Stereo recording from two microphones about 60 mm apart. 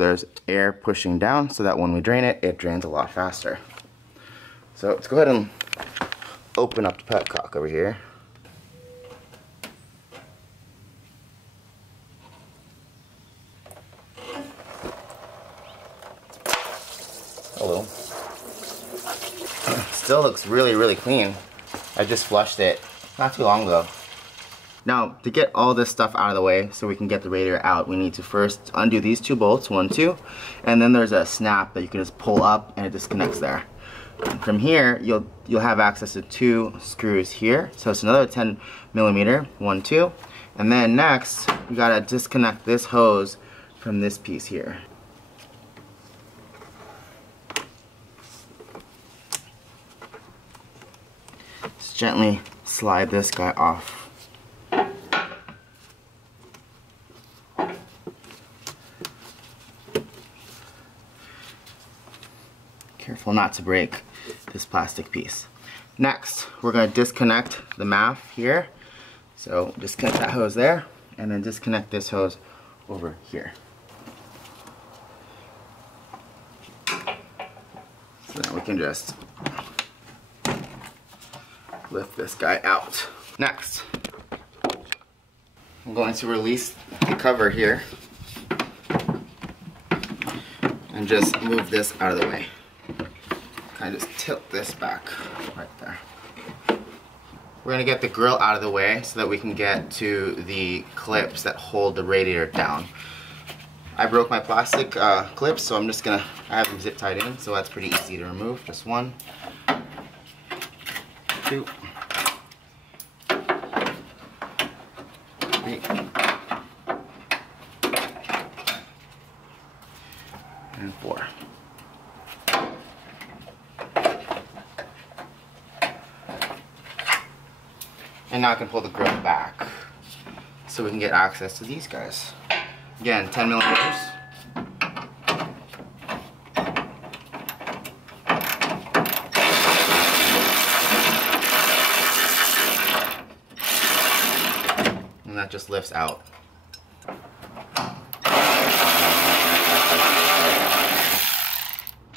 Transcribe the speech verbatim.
there's air pushing down so that when we drain it, it drains a lot faster. So let's go ahead and open up the petcock over here. Hello. Still looks really, really clean. I just flushed it not too long ago. Now, to get all this stuff out of the way so we can get the radiator out, we need to first undo these two bolts, one, two, and then there's a snap that you can just pull up and it disconnects there. And from here, you'll you'll have access to two screws here. So it's another ten millimeter, one, two, and then next, you gotta disconnect this hose from this piece here. Just gently slide this guy off. Careful not to break this plastic piece. Next, we're going to disconnect the M A F here. So disconnect that hose there, and then disconnect this hose over here. So then we can just lift this guy out. Next, I'm going to release the cover here and just move this out of the way. Kind of just tilt this back right there. We're gonna get the grill out of the way so that we can get to the clips that hold the radiator down. I broke my plastic uh, clips, so I'm just gonna, I have them zip tied in, so that's pretty easy to remove. Just one, two, three, and four. And now I can pull the grill back so we can get access to these guys. Again, ten millimeters. And that just lifts out.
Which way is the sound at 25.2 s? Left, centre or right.
Centre.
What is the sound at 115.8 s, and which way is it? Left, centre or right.
Drawer open or close, centre.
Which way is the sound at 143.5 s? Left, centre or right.
Centre.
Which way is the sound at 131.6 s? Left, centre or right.
Centre.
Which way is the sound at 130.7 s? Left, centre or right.
Centre.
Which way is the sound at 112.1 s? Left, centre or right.
Centre.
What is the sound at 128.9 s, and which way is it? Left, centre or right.
Speech, centre.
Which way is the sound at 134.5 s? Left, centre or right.
Centre.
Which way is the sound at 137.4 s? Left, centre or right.
Centre.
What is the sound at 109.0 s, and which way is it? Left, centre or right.
Drawer open or close, centre.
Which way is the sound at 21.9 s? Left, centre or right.
Right.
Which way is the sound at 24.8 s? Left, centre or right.
Centre.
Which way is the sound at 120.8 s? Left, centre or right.
Right.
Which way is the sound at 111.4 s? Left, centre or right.
Right.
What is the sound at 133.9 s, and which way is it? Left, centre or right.
Music, centre.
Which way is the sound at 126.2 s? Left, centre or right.
Right.